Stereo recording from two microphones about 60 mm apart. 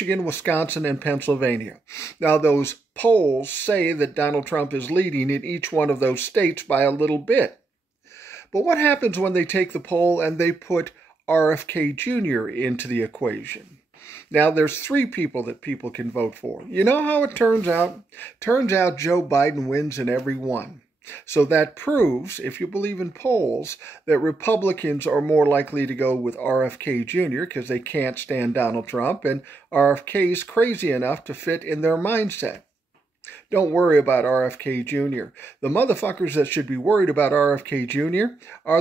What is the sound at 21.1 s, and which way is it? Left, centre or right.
Speech, left.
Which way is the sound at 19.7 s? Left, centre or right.
Left.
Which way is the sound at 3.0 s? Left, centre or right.
Left.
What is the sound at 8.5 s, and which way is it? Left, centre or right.
Speech, left.